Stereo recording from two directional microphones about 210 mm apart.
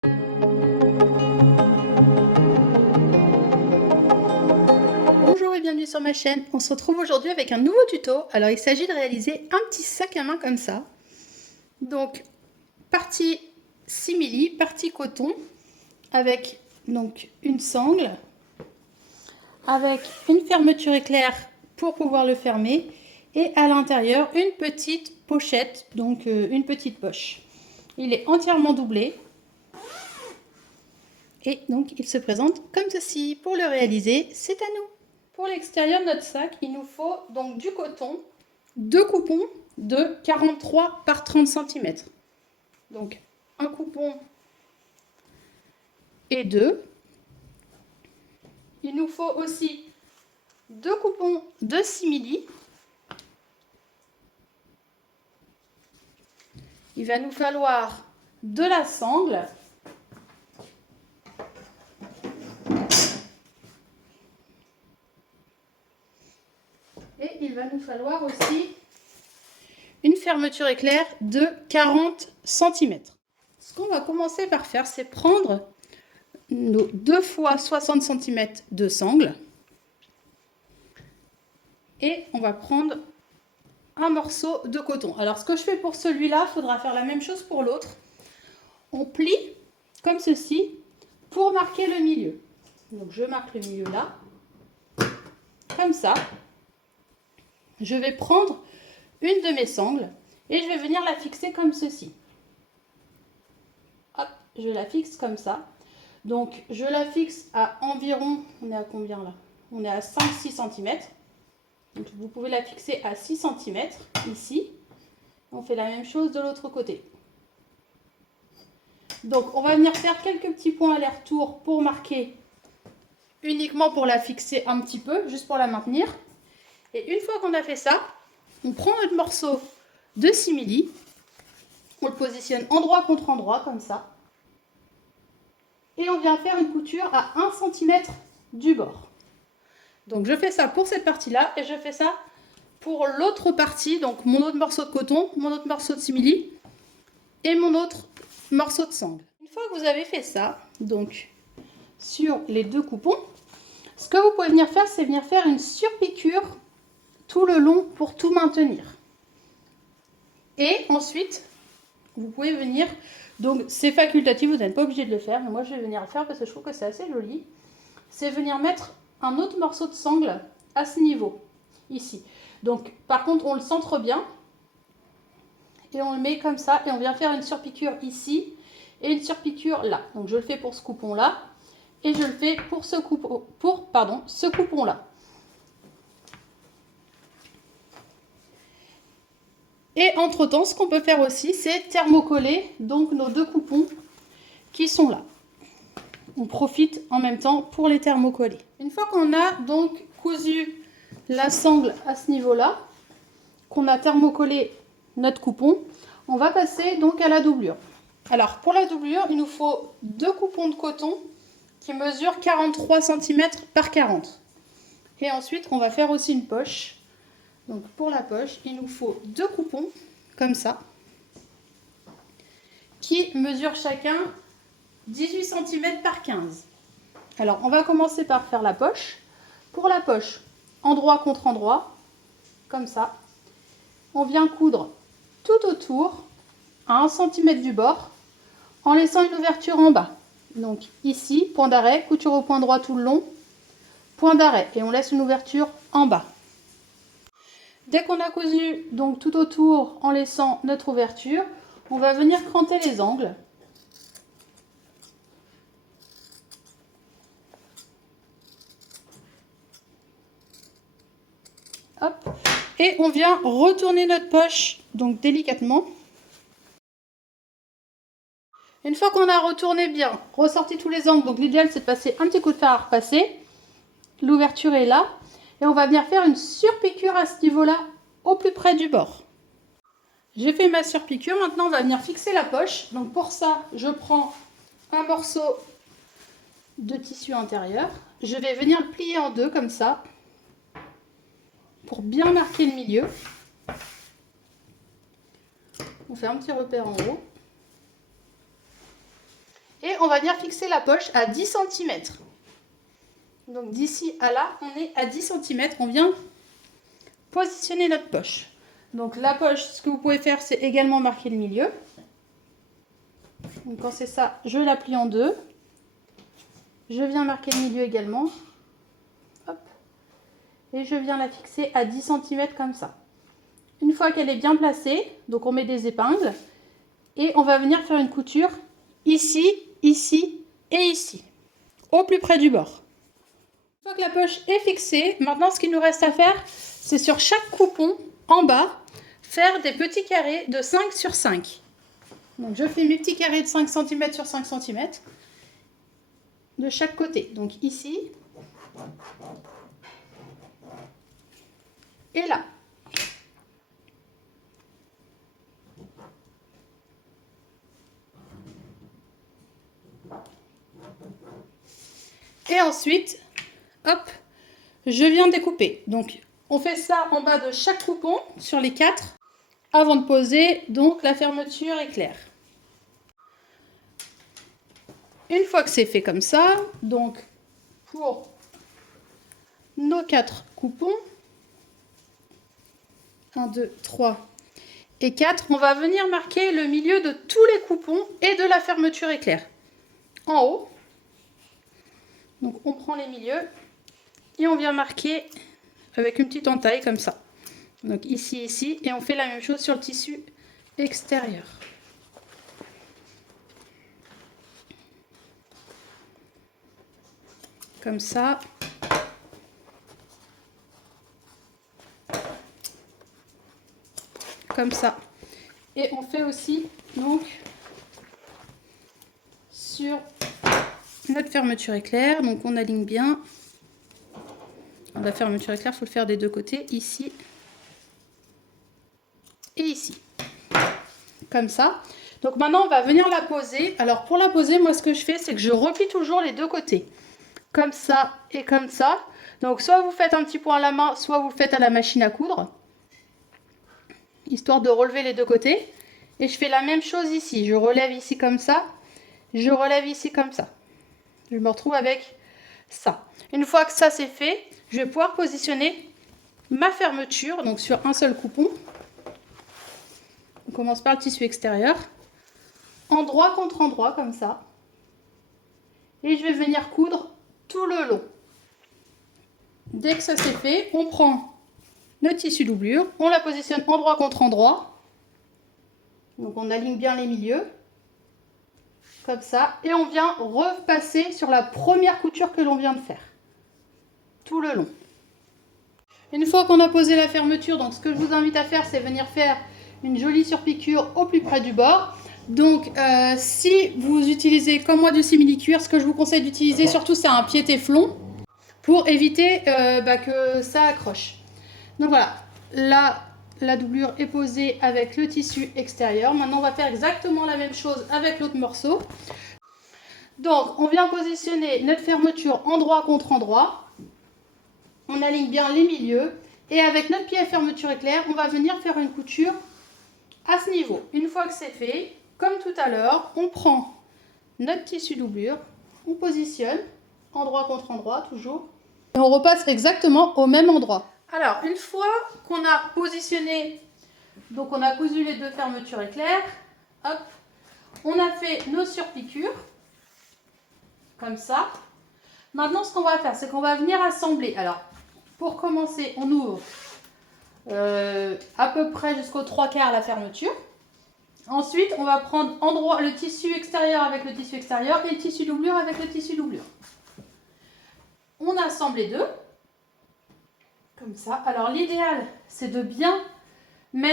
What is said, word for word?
Bonjour et bienvenue sur ma chaîne. On se retrouve aujourd'hui avec un nouveau tuto. Alors il s'agit de réaliser un petit sac à main comme ça. Donc partie simili, partie coton, avec donc une sangle, avec une fermeture éclair pour pouvoir le fermer, et à l'intérieur une petite pochette, donc euh, une petite poche. Il est entièrement doublé et donc il se présente comme ceci. Pour le réaliser, c'est à nous. Pour l'extérieur de notre sac, il nous faut donc du coton, deux coupons de quarante-trois par trente centimètres. Donc un coupon et deux. Il nous faut aussi deux coupons de simili. Il va nous falloir de la sangle. Et il va nous falloir aussi une fermeture éclair de quarante centimètres. Ce qu'on va commencer par faire, c'est prendre nos deux fois soixante centimètres de sangle. Et on va prendre un morceau de coton. Alors ce que je fais pour celui-là, il faudra faire la même chose pour l'autre. On plie comme ceci pour marquer le milieu. Donc je marque le milieu là, comme ça. Je vais prendre une de mes sangles et je vais venir la fixer comme ceci. Hop, je la fixe comme ça. Donc je la fixe à environ, on est à combien là? On est à cinq à six centimètres. Donc vous pouvez la fixer à six centimètres ici. On fait la même chose de l'autre côté. Donc on va venir faire quelques petits points aller-retour pour marquer, uniquement pour la fixer un petit peu, juste pour la maintenir. Et une fois qu'on a fait ça, on prend notre morceau de simili, on le positionne endroit contre endroit comme ça. Et on vient faire une couture à un centimètre du bord. Donc je fais ça pour cette partie-là et je fais ça pour l'autre partie, donc mon autre morceau de coton, mon autre morceau de simili et mon autre morceau de sangle. Une fois que vous avez fait ça, donc sur les deux coupons, ce que vous pouvez venir faire, c'est venir faire une surpiqûre tout le long pour tout maintenir. Et ensuite, vous pouvez venir, donc c'est facultatif, vous n'êtes pas obligé de le faire, mais moi je vais venir le faire parce que je trouve que c'est assez joli, c'est venir mettre un autre morceau de sangle à ce niveau, ici. Donc, par contre, on le centre bien et on le met comme ça et on vient faire une surpiqûre ici et une surpiqûre là. Donc, je le fais pour ce coupon-là et je le fais pour ce coupon, pour, pardon, ce coupon-là. Et entre-temps, ce qu'on peut faire aussi, c'est thermocoller donc nos deux coupons qui sont là. On profite en même temps pour les thermocoller. Une fois qu'on a donc cousu la sangle à ce niveau-là, qu'on a thermocollé notre coupon, on va passer donc à la doublure. Alors pour la doublure, il nous faut deux coupons de coton qui mesurent quarante-trois centimètres par quarante. Et ensuite, on va faire aussi une poche. Donc pour la poche, il nous faut deux coupons comme ça, qui mesurent chacun dix-huit centimètres par quinze. Alors on va commencer par faire la poche. Pour la poche, endroit contre endroit, comme ça, on vient coudre tout autour à un centimètre du bord en laissant une ouverture en bas. Donc ici, point d'arrêt, couture au point droit tout le long, point d'arrêt et on laisse une ouverture en bas. Dès qu'on a cousu donc tout autour en laissant notre ouverture, on va venir cranter les angles. Hop. Et on vient retourner notre poche donc délicatement. Une fois qu'on a retourné bien, ressorti tous les angles, donc l'idéal c'est de passer un petit coup de fer à repasser. L'ouverture est là et on va venir faire une surpiqûre à ce niveau-là au plus près du bord. J'ai fait ma surpiqûre, maintenant on va venir fixer la poche. Donc pour ça, je prends un morceau de tissu intérieur. Je vais venir le plier en deux comme ça pour bien marquer le milieu. On fait un petit repère en haut. Et on va venir fixer la poche à dix centimètres. Donc d'ici à là, on est à dix centimètres. On vient positionner notre poche. Donc la poche, ce que vous pouvez faire, c'est également marquer le milieu. Donc quand c'est ça, je la plie en deux. Je viens marquer le milieu également. Hop. Et je viens la fixer à dix centimètres comme ça. Une fois qu'elle est bien placée, donc on met des épingles. Et on va venir faire une couture ici, ici et ici. Au plus près du bord. Une fois que la poche est fixée, maintenant ce qu'il nous reste à faire, c'est sur chaque coupon en bas, faire des petits carrés de cinq sur cinq. Donc je fais mes petits carrés de cinq centimètres sur cinq centimètres de chaque côté. Donc ici et là. Et ensuite, hop, je viens découper. Donc, on fait ça en bas de chaque coupon sur les quatre avant de poser donc la fermeture éclair. Une fois que c'est fait comme ça, donc pour nos quatre coupons, un, deux, trois et quatre, on va venir marquer le milieu de tous les coupons et de la fermeture éclair. En haut. Donc on prend les milieux et on vient marquer avec une petite entaille comme ça. Donc ici, ici, et on fait la même chose sur le tissu extérieur. Comme ça. Comme ça. Et on fait aussi donc sur notre fermeture éclair, donc on aligne bien. La fermeture éclair, il faut le faire des deux côtés, ici et ici. Comme ça. Donc maintenant, on va venir la poser. Alors pour la poser, moi ce que je fais, c'est que je replie toujours les deux côtés. Comme ça et comme ça. Donc soit vous faites un petit point à la main, soit vous le faites à la machine à coudre. Histoire de relever les deux côtés. Et je fais la même chose ici. Je relève ici comme ça. Je relève ici comme ça. Je me retrouve avec ça. Une fois que ça c'est fait, je vais pouvoir positionner ma fermeture, donc sur un seul coupon. On commence par le tissu extérieur. Endroit contre endroit, comme ça. Et je vais venir coudre tout le long. Dès que ça c'est fait, on prend notre tissu doublure, on la positionne endroit contre endroit. Donc on aligne bien les milieux. Comme ça, et on vient repasser sur la première couture que l'on vient de faire, tout le long. Une fois qu'on a posé la fermeture, donc ce que je vous invite à faire, c'est venir faire une jolie surpiqûre au plus près du bord. Donc euh, si vous utilisez comme moi du simili-cuir, ce que je vous conseille d'utiliser surtout, c'est un pied téflon pour éviter euh, bah, que ça accroche. Donc voilà, là la doublure est posée avec le tissu extérieur. Maintenant, on va faire exactement la même chose avec l'autre morceau. Donc, on vient positionner notre fermeture endroit contre endroit. On aligne bien les milieux. Et avec notre pied à fermeture éclair, on va venir faire une couture à ce niveau. Une fois que c'est fait, comme tout à l'heure, on prend notre tissu doublure, on positionne endroit contre endroit, toujours. Et on repasse exactement au même endroit. Alors, une fois qu'on a positionné, donc on a cousu les deux fermetures éclair, hop, on a fait nos surpiqûres, comme ça. Maintenant, ce qu'on va faire, c'est qu'on va venir assembler. Alors, pour commencer, on ouvre euh, à peu près jusqu'aux trois quarts la fermeture. Ensuite, on va prendre endroit, le tissu extérieur avec le tissu extérieur et le tissu doublure avec le tissu doublure. On assemble les deux. Comme ça. Alors l'idéal, c'est de bien mettre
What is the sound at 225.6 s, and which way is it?
A woman's voice, 40° right (ahead or behind).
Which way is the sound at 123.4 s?
Centre (ahead or behind).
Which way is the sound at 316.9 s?
20° right (ahead or behind).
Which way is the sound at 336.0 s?
35° left (ahead or behind).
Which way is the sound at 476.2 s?
35° left (ahead or behind).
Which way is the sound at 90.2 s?
30° right (ahead or behind).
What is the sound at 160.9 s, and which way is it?
Speech, 45° right (ahead or behind).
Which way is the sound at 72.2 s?
30° right (ahead or behind).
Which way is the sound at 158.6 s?
25° right (ahead or behind).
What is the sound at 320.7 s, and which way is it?
A woman's voice, 15° right (ahead or behind).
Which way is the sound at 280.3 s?
25° right (ahead or behind).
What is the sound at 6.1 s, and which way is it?
A woman's voice, 35° right (ahead or behind).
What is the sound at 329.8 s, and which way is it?
A woman's voice, 30° right (ahead or behind).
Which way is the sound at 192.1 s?
30° right (ahead or behind).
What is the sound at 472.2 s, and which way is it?
Speech, 40° left (ahead or behind).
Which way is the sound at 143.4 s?
50° left (ahead or behind).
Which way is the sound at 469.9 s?
55° left (ahead or behind).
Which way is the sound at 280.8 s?
35° right (ahead or behind).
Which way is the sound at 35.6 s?
30° left (ahead or behind).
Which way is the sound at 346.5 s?
55° left (ahead or behind).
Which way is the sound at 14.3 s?
40° right (ahead or behind).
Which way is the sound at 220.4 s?
45° left (ahead or behind).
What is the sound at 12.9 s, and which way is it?
A woman's voice, 45° right (ahead or behind).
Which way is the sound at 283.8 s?
45° left (ahead or behind).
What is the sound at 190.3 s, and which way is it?
Speech, 30° right (ahead or behind).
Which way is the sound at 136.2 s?
35° left (ahead or behind).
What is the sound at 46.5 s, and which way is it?
A woman's voice, 45° left (ahead or behind).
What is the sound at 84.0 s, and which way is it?
Speech, centre (ahead or behind).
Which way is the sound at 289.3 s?
55° left (ahead or behind).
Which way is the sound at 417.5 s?
15° left (ahead or behind).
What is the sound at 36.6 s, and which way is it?
Speech, centre (ahead or behind).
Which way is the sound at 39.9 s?
45° left (ahead or behind).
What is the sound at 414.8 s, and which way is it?
Speech, 55° left (ahead or behind).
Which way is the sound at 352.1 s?
55° left (ahead or behind).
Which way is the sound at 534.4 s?
10° right (ahead or behind).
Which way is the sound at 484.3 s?
Centre (ahead or behind).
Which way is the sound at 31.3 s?
40° right (ahead or behind).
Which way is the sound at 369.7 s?
25° left (ahead or behind).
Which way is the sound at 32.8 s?
Centre (ahead or behind).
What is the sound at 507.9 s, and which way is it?
Speech, 55° left (ahead or behind).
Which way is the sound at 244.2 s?
20° right (ahead or behind).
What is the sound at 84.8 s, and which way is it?
A woman's voice, 40° left (ahead or behind).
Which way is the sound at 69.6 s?
40° right (ahead or behind).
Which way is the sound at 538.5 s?
15° right (ahead or behind).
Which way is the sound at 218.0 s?
50° left (ahead or behind).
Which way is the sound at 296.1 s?
55° left (ahead or behind).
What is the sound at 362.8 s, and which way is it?
Speech, 30° left (ahead or behind).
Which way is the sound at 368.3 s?
50° left (ahead or behind).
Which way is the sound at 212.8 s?
40° right (ahead or behind).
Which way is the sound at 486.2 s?
25° left (ahead or behind).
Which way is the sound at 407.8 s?
50° left (ahead or behind).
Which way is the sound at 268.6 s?
Centre (ahead or behind).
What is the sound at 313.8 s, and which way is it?
A woman's voice, 40° right (ahead or behind).